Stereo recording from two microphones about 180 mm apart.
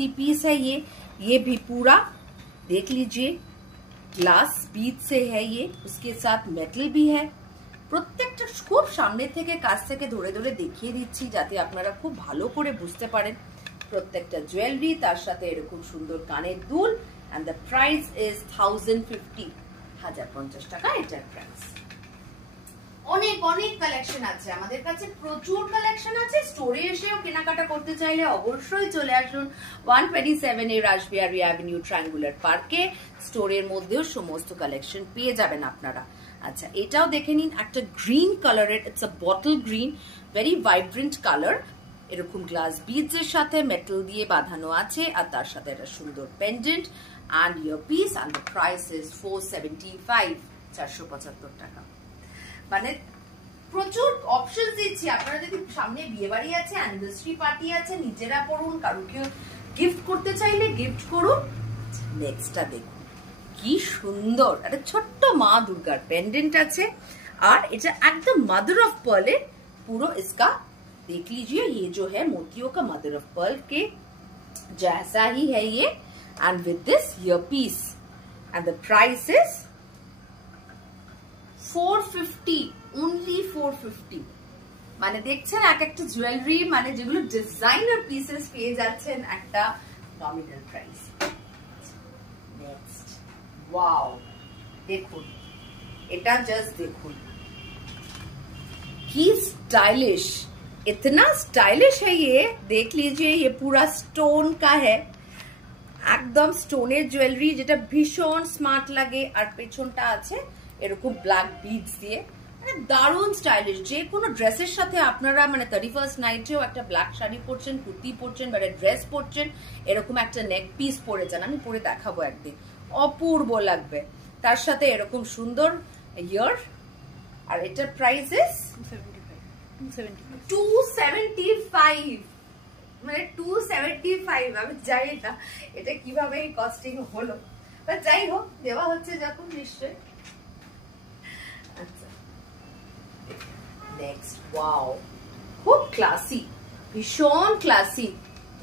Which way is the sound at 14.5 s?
35° right (ahead or behind).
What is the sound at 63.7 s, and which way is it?
A woman's voice, 30° right (ahead or behind).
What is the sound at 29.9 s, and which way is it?
A woman's voice, 25° right (ahead or behind).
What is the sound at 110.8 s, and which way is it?
A woman's voice, 25° right (ahead or behind).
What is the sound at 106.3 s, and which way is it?
A woman's voice, 40° right (ahead or behind).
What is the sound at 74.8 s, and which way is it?
A woman's voice, 30° right (ahead or behind).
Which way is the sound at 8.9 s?
20° right (ahead or behind).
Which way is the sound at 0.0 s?
35° right (ahead or behind).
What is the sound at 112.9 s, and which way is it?
A woman's voice, 30° right (ahead or behind).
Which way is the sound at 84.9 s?
20° right (ahead or behind).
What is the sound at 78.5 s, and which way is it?
A woman's voice, 60° right (ahead or behind).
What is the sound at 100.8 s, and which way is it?
A woman's voice, 45° right (ahead or behind).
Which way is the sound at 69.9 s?
40° right (ahead or behind).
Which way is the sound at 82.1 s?
20° right (ahead or behind).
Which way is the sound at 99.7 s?
30° right (ahead or behind).